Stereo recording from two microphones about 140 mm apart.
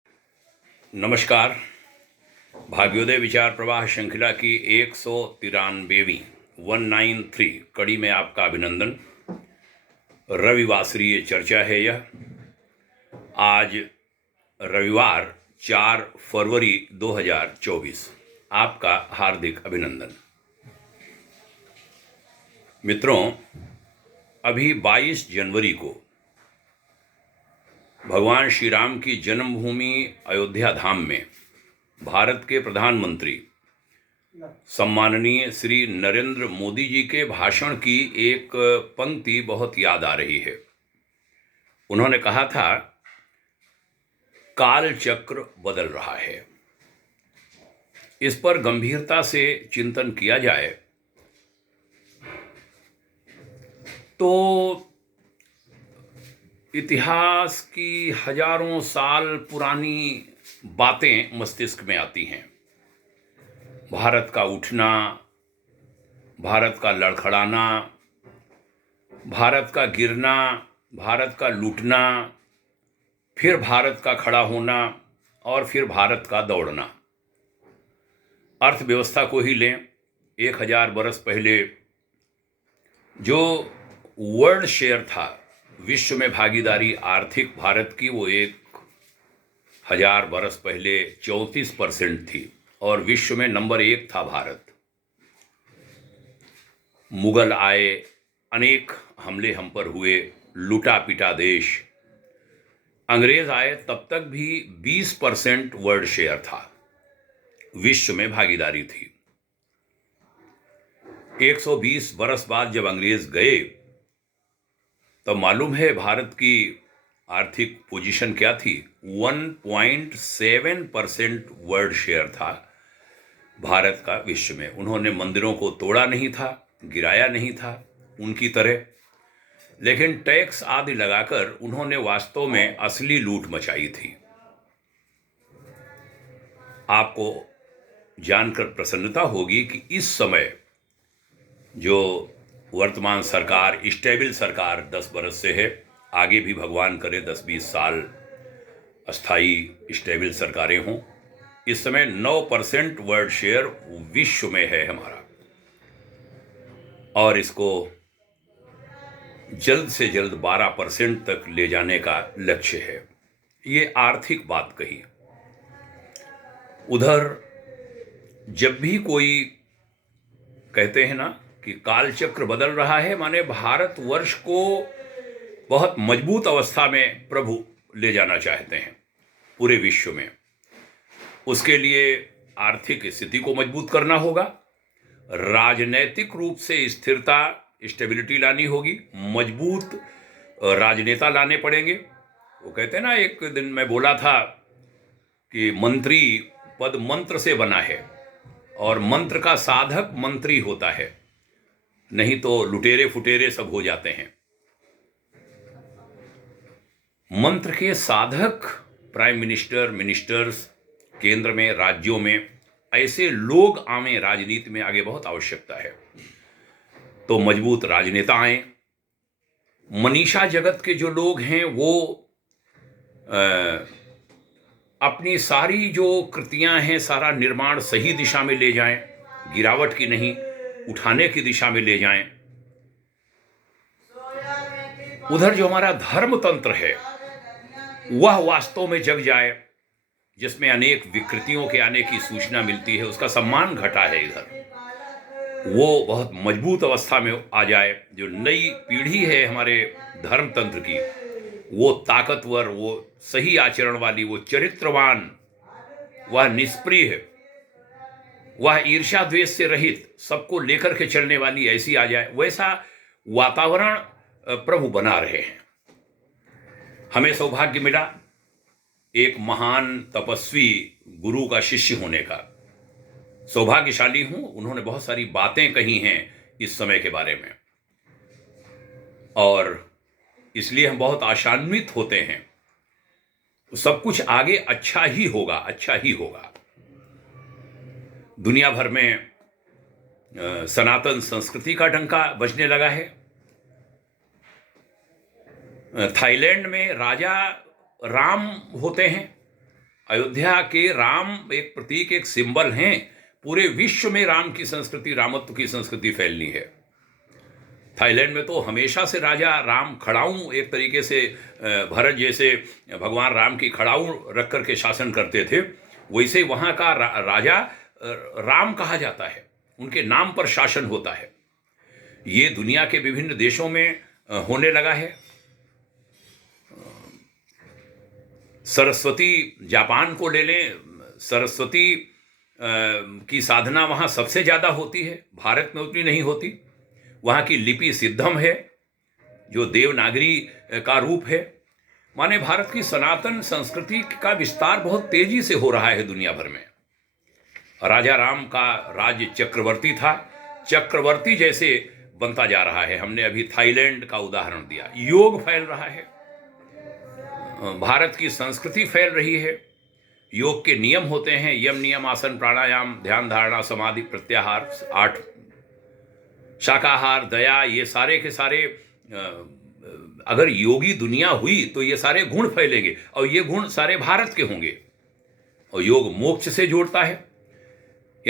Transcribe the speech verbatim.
नमस्कार। भाग्योदय विचार प्रवाह श्रृंखला की एक सौ तिरानवेवीं वन नाइन थ्री कड़ी में आपका अभिनंदन। रविवासरीय चर्चा है यह। आज रविवार चार फरवरी दो हज़ार चौबीस। आपका हार्दिक अभिनंदन। मित्रों, अभी बाईस जनवरी को भगवान श्री राम की जन्मभूमि अयोध्या धाम में भारत के प्रधानमंत्री सम्माननीय श्री नरेंद्र मोदी जी के भाषण की एक पंक्ति बहुत याद आ रही है। उन्होंने कहा था, काल चक्र बदल रहा है। इस पर गंभीरता से चिंतन किया जाए तो इतिहास की हजारों साल पुरानी बातें मस्तिष्क में आती हैं। भारत का उठना, भारत का लड़खड़ाना, भारत का गिरना, भारत का लूटना, फिर भारत का खड़ा होना और फिर भारत का दौड़ना। अर्थव्यवस्था को ही लें, एक हजार बरस पहले जो वर्ल्ड शेयर था विश्व में भागीदारी आर्थिक भारत की, वो एक हजार बरस पहले चौंतीस परसेंट थी और विश्व में नंबर एक था भारत। मुगल आए, अनेक हमले हम पर हुए, लूटा पिटा देश। अंग्रेज आए, तब तक भी बीस परसेंट वर्ल्ड शेयर था, विश्व में भागीदारी थी। एक सौ बीस बरस बाद जब अंग्रेज गए तब मालूम है भारत की आर्थिक पोजीशन क्या थी। One point seven percent world share था भारत का विश्व में। उन्होंने मंदिरों को तोड़ा नहीं था, गिराया नहीं था उनकी तरह, लेकिन टैक्स आदि लगाकर उन्होंने वास्तव में असली लूट मचाई थी। आपको जानकर प्रसन्नता होगी कि इस समय जो वर्तमान सरकार, स्टेबल सरकार दस बरस से है, आगे भी भगवान करे दस बीस साल अस्थाई स्टेबल सरकारें हों। इस समय नौ परसेंट वर्ल्ड शेयर विश्व में है हमारा, और इसको जल्द से जल्द बारह परसेंट तक ले जाने का लक्ष्य है। ये आर्थिक बात कही। उधर जब भी कोई कहते हैं ना कि काल चक्र बदल रहा है, माने भारतवर्ष को बहुत मजबूत अवस्था में प्रभु ले जाना चाहते हैं पूरे विश्व में। उसके लिए आर्थिक स्थिति को मजबूत करना होगा, राजनैतिक रूप से स्थिरता, स्टेबिलिटी लानी होगी, मजबूत राजनेता लाने पड़ेंगे। वो कहते हैं ना, एक दिन मैं बोला था कि मंत्री पद मंत्र से बना है और मंत्र का साधक मंत्री होता है, नहीं तो लुटेरे फुटेरे सब हो जाते हैं। मंत्र के साधक प्राइम मिनिस्टर, मिनिस्टर्स, केंद्र में, राज्यों में ऐसे लोग आवे राजनीति में आगे बहुत आवश्यकता है। तो मजबूत राजनेता आए। मनीषा जगत के जो लोग हैं वो आ, अपनी सारी जो कृतियां हैं, सारा निर्माण सही दिशा में ले जाएं, गिरावट की नहीं, उठाने की दिशा में ले जाएं। उधर जो हमारा धर्म तंत्र है वह वास्तव में जग जाए, जिसमें अनेक विकृतियों के आने की सूचना मिलती है, उसका सम्मान घटा है इधर, वो बहुत मजबूत अवस्था में आ जाए। जो नई पीढ़ी है हमारे धर्म तंत्र की, वो ताकतवर, वो सही आचरण वाली, वो चरित्रवान, वह निष्प्रिय, वह ईर्ष्या द्वेष से रहित, सबको लेकर के चलने वाली ऐसी आ जाए, वैसा वातावरण प्रभु बना रहे हैं। हमें सौभाग्य मिला एक महान तपस्वी गुरु का शिष्य होने का। सौभाग्यशाली हूं, उन्होंने बहुत सारी बातें कही हैं इस समय के बारे में, और इसलिए हम बहुत आशान्वित होते हैं। सब कुछ आगे अच्छा ही होगा, अच्छा ही होगा। दुनिया भर में सनातन संस्कृति का डंका बजने लगा है। थाईलैंड में राजा राम होते हैं। अयोध्या के राम एक प्रतीक, एक सिंबल हैं। पूरे विश्व में राम की संस्कृति, रामत्व की संस्कृति फैलनी है। थाईलैंड में तो हमेशा से राजा राम खड़ाऊ, एक तरीके से भरत जैसे भगवान राम की खड़ाऊ रख करके शासन करते थे, वैसे वहाँ का रा, राजा राम कहा जाता है, उनके नाम पर शासन होता है। ये दुनिया के विभिन्न देशों में होने लगा है। सरस्वती जापान को ले लें, सरस्वती की साधना वहाँ सबसे ज़्यादा होती है, भारत में उतनी नहीं होती। वहाँ की लिपि सिद्धम है, जो देवनागरी का रूप है। माने भारत की सनातन संस्कृति का विस्तार बहुत तेजी से हो रहा है दुनिया भर में। राजा राम का राज्य चक्रवर्ती था, चक्रवर्ती जैसे बनता जा रहा है। हमने अभी थाईलैंड का उदाहरण दिया। योग फैल रहा है, भारत की संस्कृति फैल रही है। योग के नियम होते हैं, यम नियम, आसन, प्राणायाम, ध्यान, धारणा, समाधि, प्रत्याहार, आठ, शाकाहार, दया, ये सारे के सारे अगर योगी दुनिया हुई तो ये सारे गुण फैलेंगे, और ये गुण सारे भारत के होंगे। और योग मोक्ष से जोड़ता है।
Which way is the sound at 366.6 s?
10° left (ahead or behind).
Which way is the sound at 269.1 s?
15° left (ahead or behind).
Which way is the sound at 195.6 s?
15° left (ahead or behind).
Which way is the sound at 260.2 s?
10° left (ahead or behind).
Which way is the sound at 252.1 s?
10° left (ahead or behind).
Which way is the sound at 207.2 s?
15° left (ahead or behind).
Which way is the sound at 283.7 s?
15° left (ahead or behind).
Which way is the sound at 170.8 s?
15° left (ahead or behind).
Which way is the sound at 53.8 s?
15° left (ahead or behind).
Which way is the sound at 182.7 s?
15° left (ahead or behind).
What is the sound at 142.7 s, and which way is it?
Speech, 15° left (ahead or behind).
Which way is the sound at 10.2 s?
15° left (ahead or behind).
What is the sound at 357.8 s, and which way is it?
Speech, 15° left (ahead or behind).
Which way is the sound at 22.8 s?
15° left (ahead or behind).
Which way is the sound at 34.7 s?
15° left (ahead or behind).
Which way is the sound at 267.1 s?
15° left (ahead or behind).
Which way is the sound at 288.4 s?
10° left (ahead or behind).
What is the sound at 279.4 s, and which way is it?
Speech, 15° left (ahead or behind).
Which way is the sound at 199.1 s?
15° left (ahead or behind).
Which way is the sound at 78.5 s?
15° left (ahead or behind).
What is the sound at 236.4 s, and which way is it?
Speech, 15° left (ahead or behind).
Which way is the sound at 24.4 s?
15° left (ahead or behind).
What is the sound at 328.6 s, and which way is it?
Speech, 10° left (ahead or behind).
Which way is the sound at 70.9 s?
15° left (ahead or behind).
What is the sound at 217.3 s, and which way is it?
Speech, 15° left (ahead or behind).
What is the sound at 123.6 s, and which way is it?
Speech, 15° left (ahead or behind).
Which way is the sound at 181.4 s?
15° left (ahead or behind).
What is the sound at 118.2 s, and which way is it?
Speech, 15° left (ahead or behind).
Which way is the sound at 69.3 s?
15° left (ahead or behind).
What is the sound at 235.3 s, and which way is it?
Speech, 15° left (ahead or behind).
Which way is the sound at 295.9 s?
15° left (ahead or behind).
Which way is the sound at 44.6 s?
15° left (ahead or behind).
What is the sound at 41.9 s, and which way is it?
Speech, 15° left (ahead or behind).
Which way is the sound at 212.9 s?
15° left (ahead or behind).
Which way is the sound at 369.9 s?
15° left (ahead or behind).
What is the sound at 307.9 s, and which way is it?
Speech, 15° left (ahead or behind).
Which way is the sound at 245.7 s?
15° left (ahead or behind).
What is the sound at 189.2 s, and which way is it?
Speech, 15° left (ahead or behind).